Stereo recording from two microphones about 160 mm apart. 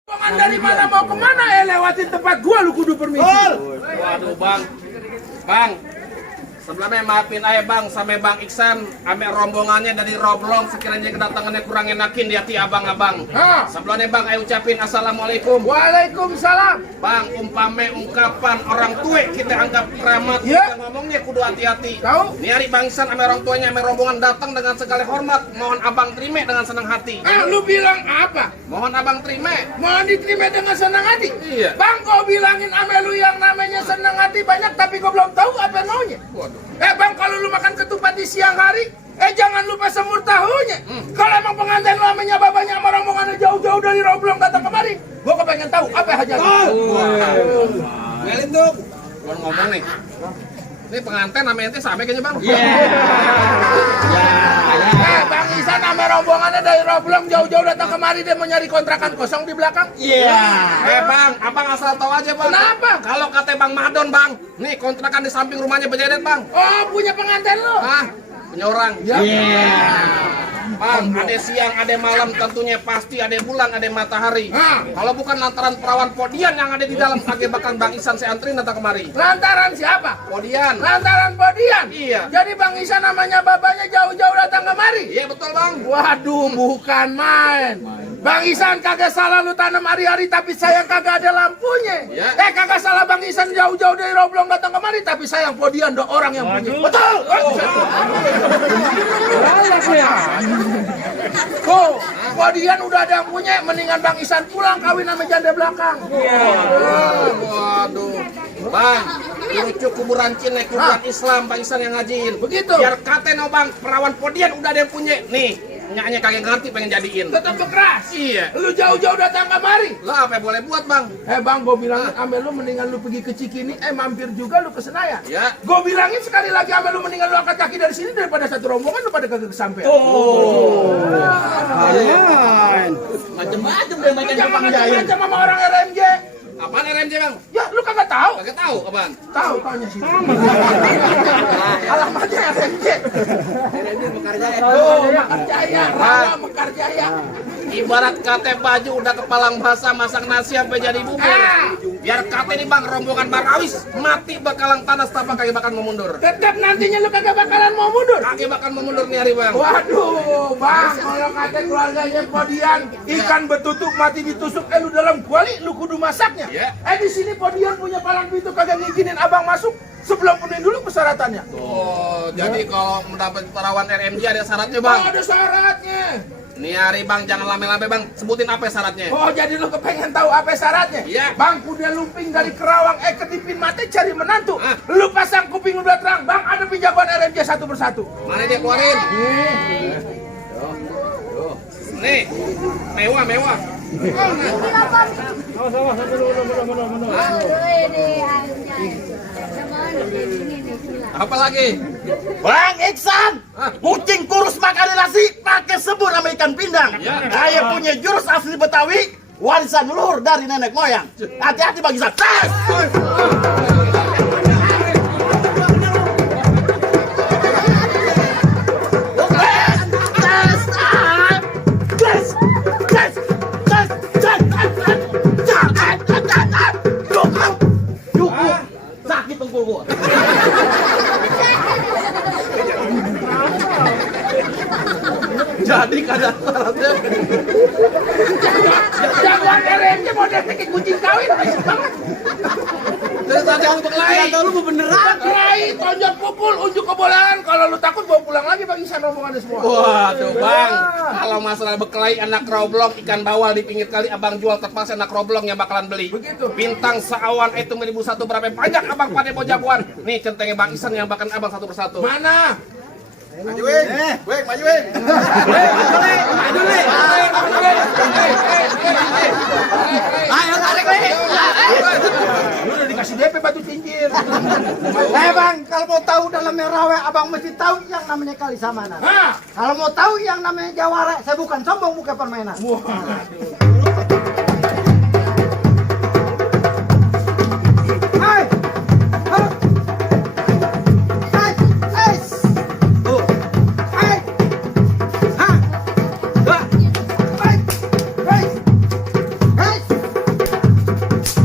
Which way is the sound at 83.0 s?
15° left (ahead or behind).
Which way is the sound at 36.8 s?
Centre (ahead or behind).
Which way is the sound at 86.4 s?
20° left (ahead or behind).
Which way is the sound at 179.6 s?
25° left (ahead or behind).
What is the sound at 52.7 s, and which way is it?
Speech, 25° left (ahead or behind).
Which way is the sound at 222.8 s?
Centre (ahead or behind).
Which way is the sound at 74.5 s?
55° left (ahead or behind).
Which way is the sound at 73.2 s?
20° right (ahead or behind).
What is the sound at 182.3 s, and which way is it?
A man's voice, 20° left (ahead or behind).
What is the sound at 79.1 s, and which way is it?
Speech, 20° left (ahead or behind).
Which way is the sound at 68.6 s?
5° right (ahead or behind).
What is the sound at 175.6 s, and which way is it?
Speech, 60° left (ahead or behind).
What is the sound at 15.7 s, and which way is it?
Speech, 25° left (ahead or behind).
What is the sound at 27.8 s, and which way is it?
A man's voice, 60° left (ahead or behind).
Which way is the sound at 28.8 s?
20° left (ahead or behind).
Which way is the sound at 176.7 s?
Centre (ahead or behind).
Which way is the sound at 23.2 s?
25° right (ahead or behind).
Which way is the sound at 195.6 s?
55° left (ahead or behind).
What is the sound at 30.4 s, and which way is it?
A man's voice, 55° left (ahead or behind).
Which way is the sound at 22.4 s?
25° right (ahead or behind).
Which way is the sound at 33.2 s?
25° left (ahead or behind).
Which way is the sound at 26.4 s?
Centre (ahead or behind).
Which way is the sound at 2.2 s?
20° left (ahead or behind).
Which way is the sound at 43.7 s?
Centre (ahead or behind).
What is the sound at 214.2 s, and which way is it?
Music, 25° right (ahead or behind).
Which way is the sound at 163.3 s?
20° left (ahead or behind).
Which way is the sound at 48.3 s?
60° left (ahead or behind).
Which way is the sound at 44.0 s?
20° left (ahead or behind).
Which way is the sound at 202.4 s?
Centre (ahead or behind).